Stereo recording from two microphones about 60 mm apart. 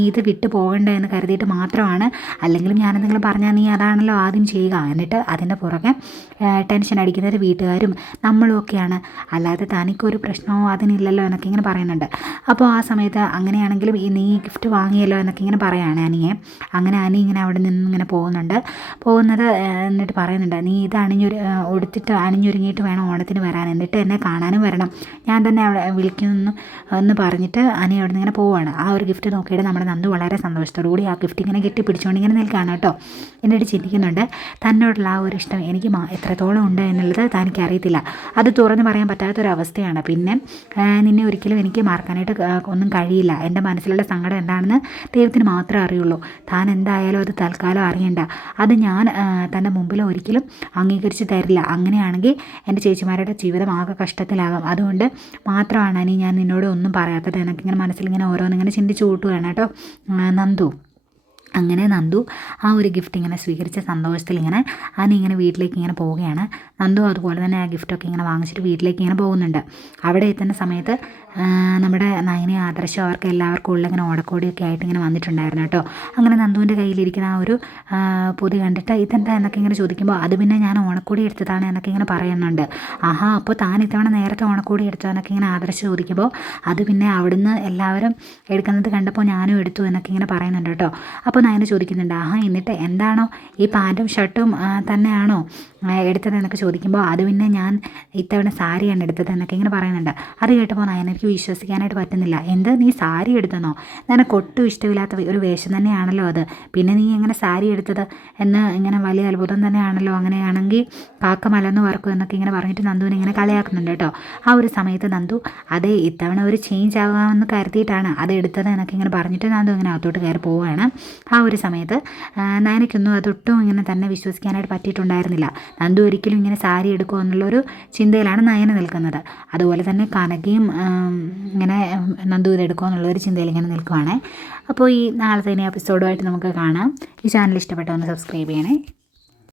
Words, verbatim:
ഇത് വിട്ടു പോകണ്ട എന്ന് കരുതിയിട്ട് മാത്രമാണ്. അല്ലെങ്കിലും ഞാനെന്തെങ്കിലും പറഞ്ഞാൽ നീ അതാണല്ലോ ആദ്യം ചെയ്യുക. എന്നിട്ട് അതിൻ്റെ പുറകെ ടെൻഷൻ അടിക്കുന്നത് വീട്ടുകാരും നമ്മളും ഒക്കെയാണ്. അല്ലാതെ തനിക്കൊരു പ്രശ്നമോ അതിനില്ലല്ലോ എന്നൊക്കെ ഇങ്ങനെ പറയുന്നുണ്ട്. അപ്പോൾ ആ സമയത്ത് അങ്ങനെയാണെങ്കിലും ഈ നീ ഗിഫ്റ്റ് വാങ്ങിയല്ലോ എന്നൊക്കെ ഇങ്ങനെ പറയുകയാണ് അനിയെ. അങ്ങനെ അനി ഇങ്ങനെ അവിടെ നിന്ന് ഇങ്ങനെ പോകുന്നുണ്ട് പോകുന്നത് എന്നിട്ട് പറയുന്നുണ്ട്, നീ ഇത് അണിഞ്ഞൊരു ഉടുത്തിട്ട് അണിഞ്ഞൊരുങ്ങിയിട്ട് വേണം ഓണത്തിന് വരാൻ, എന്നിട്ട് എന്നെ കാണാനും വരണം, ഞാൻ തന്നെ അവിടെ വിളിക്കുന്നു എന്ന് പറഞ്ഞിട്ട് അനി അവിടെ നിന്ന് ഇങ്ങനെ പോവുകയാണ്. ആ ഒരു ഗിഫ്റ്റ് നോക്കിയിട്ട് നമ്മുടെ നന്ദു വളരെ സന്തോഷത്തോടു കൂടി ആ ഗിഫ്റ്റ് ഇങ്ങനെ കെട്ടി പിടിച്ചുകൊണ്ട് ഇങ്ങനെ നിൽക്കുകയാണ് കേട്ടോ. എന്നിട്ട് ചിന്തിക്കുന്നുണ്ട്, തന്നോടുള്ള ആ ഒരു ഇഷ്ടം എനിക്ക് എത്രത്തോളം ഉണ്ട് എന്നുള്ളത് തനിക്ക് അറിയത്തില്ല. അത് തുറന്ന് പറയാൻ പറ്റാത്തൊരവസ്ഥയാണ്. പിന്നെ നിന്നെ ഒരിക്കലും എനിക്ക് മറക്കാനായിട്ട് ഒന്നും കഴിയില്ല. എൻ്റെ മനസ്സിലുള്ള സങ്കടം എന്താണെന്ന് ദൈവത്തിന് മാത്രമേ അറിയുള്ളൂ. താൻ എന്തായാലും അത് തൽക്കാലം അറിയണ്ട. അത് ഞാൻ തൻ്റെ മുമ്പിൽ ഒരിക്കലും അംഗീകരിച്ച് തരില്ല. അങ്ങനെയാണെങ്കിൽ എൻ്റെ ചേച്ചിമാരുടെ ജീവിതം ആകെ കഷ്ടത്തിലാകും. അതുകൊണ്ട് മാത്രമാണ് അനി ഞാൻ നിന്നോട് ഒന്നും പറയാത്തത്. എനിക്കിങ്ങനെ മനസ്സിലിങ്ങനെ ഓരോന്നിങ്ങനെ ചിന്തിച്ച് കൂട്ടുകയാണ് കേട്ടോ നന്ദു. അങ്ങനെ നന്ദു ആ ഒരു ഗിഫ്റ്റ് ഇങ്ങനെ സ്വീകരിച്ച സന്തോഷത്തിൽ ഇങ്ങനെ അനി ഇങ്ങനെ വീട്ടിലേക്ക് ഇങ്ങനെ പോവുകയാണ്. നന്ദു അതുപോലെ തന്നെ ആ ഗിഫ്റ്റൊക്കെ ഇങ്ങനെ വാങ്ങിച്ചിട്ട് വീട്ടിലേക്ക് ഇങ്ങനെ പോകുന്നുണ്ട്. അവിടെ എത്തുന്ന സമയത്ത് നമ്മുടെ നയനെ ആദർശം അവർക്ക് എല്ലാവർക്കും ഉള്ള ഇങ്ങനെ ഓടക്കോടിയൊക്കെ ആയിട്ട് ഇങ്ങനെ വന്നിട്ടുണ്ടായിരുന്നു കേട്ടോ. അങ്ങനെ നന്ദുവിൻ്റെ കയ്യിലിരിക്കുന്ന ആ ഒരു പൊതി കണ്ടിട്ട് ഇതെന്താ എന്നൊക്കെ ഇങ്ങനെ ചോദിക്കുമ്പോൾ അത് പിന്നെ ഞാൻ ഓണക്കോടി എടുത്തതാണ് എന്നൊക്കെ ഇങ്ങനെ പറയുന്നുണ്ട്. ആഹാ, അപ്പോൾ താൻ ഇത്തവണ നേരത്തെ ഓണക്കോടി എടുത്തതെന്നൊക്കെ ഇങ്ങനെ ആദർശം ചോദിക്കുമ്പോൾ അത് പിന്നെ അവിടുന്ന് എല്ലാവരും എടുക്കുന്നത് കണ്ടപ്പോൾ ഞാനും എടുത്തു എന്നൊക്കെ ഇങ്ങനെ പറയുന്നുണ്ട് കേട്ടോ. അപ്പോൾ നയനെ ചോദിക്കുന്നുണ്ട്, ആഹാ എന്നിട്ട് എന്താണോ ഈ പാൻറ്റും ഷർട്ടും തന്നെയാണോ എടുത്തതെന്നൊക്കെ ചോദിക്കുമ്പോൾ അത് പിന്നെ ഞാൻ ഇത്തവണ സാരിയാണ് എടുത്തത് എന്നൊക്കെ ഇങ്ങനെ പറയുന്നുണ്ട്. അത് കേട്ടപ്പോൾ നയന എനിക്ക് വിശ്വസിക്കാനായിട്ട് പറ്റുന്നില്ല. എന്ത്, നീ സാരി എടുത്തെന്നോ? നിനക്ക് ഒട്ടും ഇഷ്ടമില്ലാത്ത ഒരു വേഷം തന്നെയാണല്ലോ അത്. പിന്നെ നീ എങ്ങനെ സാരി എടുത്തത് എന്ന് ഇങ്ങനെ വലിയ അത്ഭുതം തന്നെയാണല്ലോ. അങ്ങനെയാണെങ്കിൽ കാക്ക മലന്ന് വറക്കും എന്നൊക്കെ ഇങ്ങനെ പറഞ്ഞിട്ട് നന്ദുവിനെ ഇങ്ങനെ കളിയാക്കുന്നുണ്ട് കേട്ടോ. ആ ഒരു സമയത്ത് നന്ദു അതേ ഇത്തവണ ഒരു ചേഞ്ച് ആകാമെന്ന് കരുതിയിട്ടാണ് അത് എടുത്തത് എന്നൊക്കെ ഇങ്ങനെ പറഞ്ഞിട്ട് നന്ദു ഇങ്ങനെ അകത്തോട്ട് കയറി പോവുകയാണ്. ആ ഒരു സമയത്ത് നയനയ്ക്കൊന്നും അതൊട്ടും ഇങ്ങനെ തന്നെ വിശ്വസിക്കാനായിട്ട് പറ്റിയിട്ടുണ്ടായിരുന്നില്ല. നന്ദു ഒരിക്കലും ഇങ്ങനെ സാരി എടുക്കുമോ എന്നുള്ളൊരു ചിന്തയിലാണ് നയന നിൽക്കുന്നത്. അതുപോലെ തന്നെ കനകയും ഇങ്ങനെ നന്ദു ഇതെടുക്കുമോ എന്നുള്ളൊരു ചിന്തയിൽ ഇങ്ങനെ നിൽക്കുവാണ്. അപ്പോൾ ഈ നാളത്തെ ഇനി എപ്പിസോഡുമായിട്ട് നമുക്ക് കാണാം. ഈ ചാനൽ ഇഷ്ടപ്പെട്ടൊന്ന് സബ്സ്ക്രൈബ് ചെയ്യണേ.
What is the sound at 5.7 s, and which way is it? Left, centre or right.
A woman's voice, right.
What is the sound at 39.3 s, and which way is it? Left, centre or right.
Speech, right.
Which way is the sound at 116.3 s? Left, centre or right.
Right.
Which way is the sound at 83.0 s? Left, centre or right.
Right.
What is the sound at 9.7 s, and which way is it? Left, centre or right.
A woman's voice, right.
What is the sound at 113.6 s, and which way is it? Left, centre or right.
A woman's voice, right.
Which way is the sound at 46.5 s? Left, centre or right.
Right.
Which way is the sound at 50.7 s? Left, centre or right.
Right.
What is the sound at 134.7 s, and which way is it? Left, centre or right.
A woman's voice, right.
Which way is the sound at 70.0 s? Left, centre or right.
Right.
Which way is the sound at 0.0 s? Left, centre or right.
Right.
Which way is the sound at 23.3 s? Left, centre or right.
Right.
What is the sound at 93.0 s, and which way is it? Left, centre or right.
A woman's voice, right.